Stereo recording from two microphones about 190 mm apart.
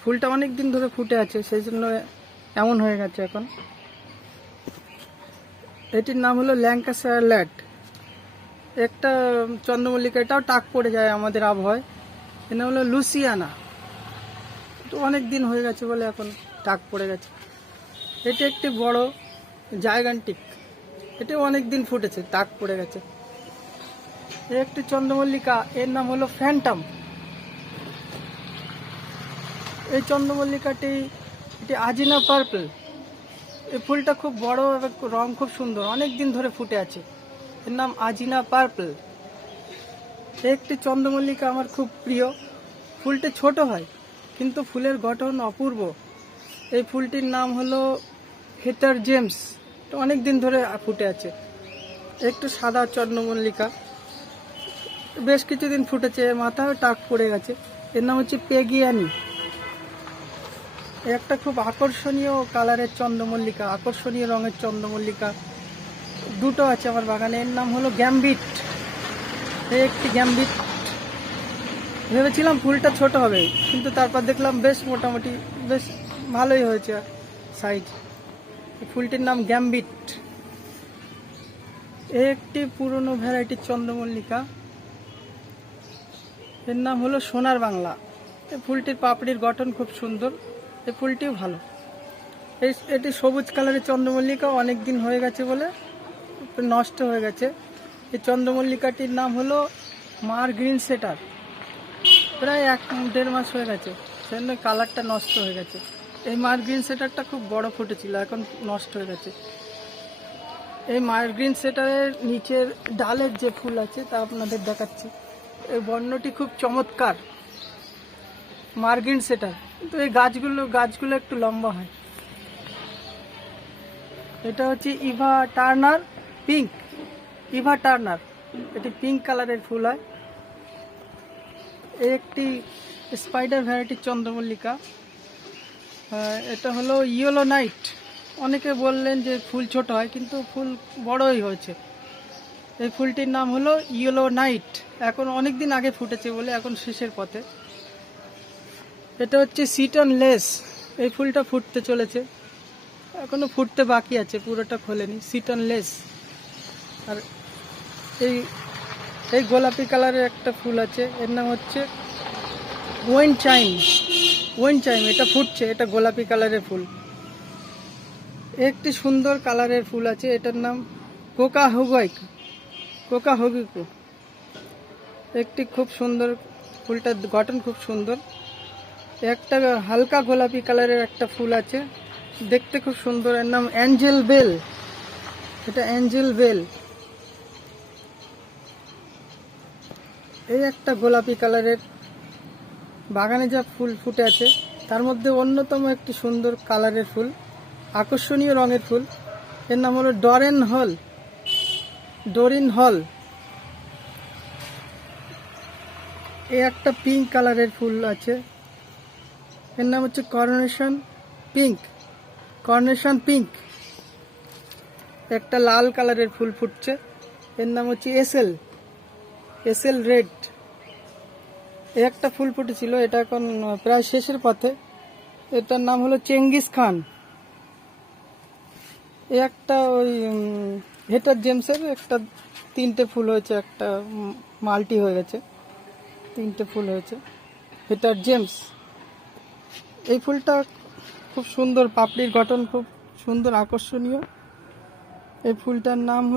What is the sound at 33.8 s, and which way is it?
Speech, 5° right (ahead or behind).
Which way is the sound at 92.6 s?
Centre (ahead or behind).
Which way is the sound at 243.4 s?
30° right (ahead or behind).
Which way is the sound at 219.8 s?
10° right (ahead or behind).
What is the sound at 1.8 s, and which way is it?
Speech, 15° right (ahead or behind).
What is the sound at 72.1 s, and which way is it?
Speech, 5° right (ahead or behind).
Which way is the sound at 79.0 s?
5° right (ahead or behind).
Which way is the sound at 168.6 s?
5° right (ahead or behind).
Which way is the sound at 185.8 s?
20° right (ahead or behind).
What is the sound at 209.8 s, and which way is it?
Speech, 25° right (ahead or behind).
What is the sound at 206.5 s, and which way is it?
Speech, 15° right (ahead or behind).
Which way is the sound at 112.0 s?
10° left (ahead or behind).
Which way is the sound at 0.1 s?
5° right (ahead or behind).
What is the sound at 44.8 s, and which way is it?
Speech, 10° right (ahead or behind).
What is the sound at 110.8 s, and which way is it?
A man's voice, 5° right (ahead or behind).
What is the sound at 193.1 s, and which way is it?
Speech, 15° right (ahead or behind).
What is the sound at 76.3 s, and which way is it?
Speech, 5° right (ahead or behind).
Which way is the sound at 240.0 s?
25° right (ahead or behind).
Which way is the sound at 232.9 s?
5° right (ahead or behind).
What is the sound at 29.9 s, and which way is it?
Speech, 10° right (ahead or behind).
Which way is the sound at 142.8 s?
Centre (ahead or behind).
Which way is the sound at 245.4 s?
20° right (ahead or behind).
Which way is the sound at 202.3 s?
20° right (ahead or behind).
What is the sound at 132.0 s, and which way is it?
Speech, 15° right (ahead or behind).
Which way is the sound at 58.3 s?
25° right (ahead or behind).